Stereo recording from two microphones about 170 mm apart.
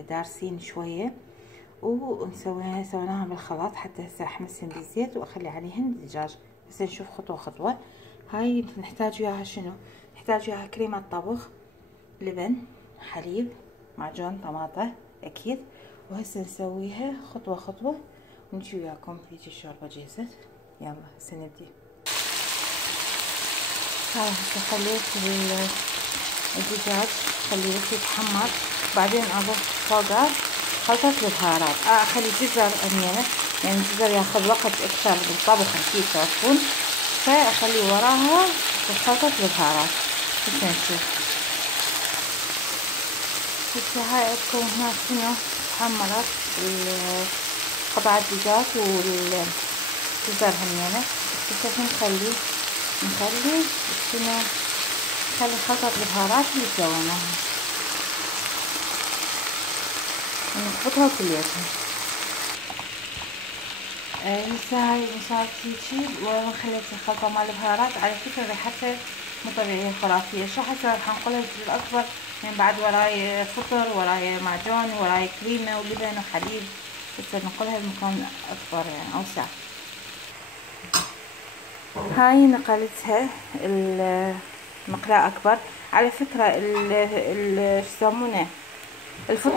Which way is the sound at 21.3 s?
25° left (ahead or behind).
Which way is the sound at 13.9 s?
15° left (ahead or behind).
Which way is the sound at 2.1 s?
20° left (ahead or behind).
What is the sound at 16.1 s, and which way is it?
A woman's voice, 25° left (ahead or behind).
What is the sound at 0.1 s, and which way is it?
A woman's voice, 20° left (ahead or behind).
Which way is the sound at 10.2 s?
5° left (ahead or behind).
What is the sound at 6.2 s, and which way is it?
A woman's voice, 10° left (ahead or behind).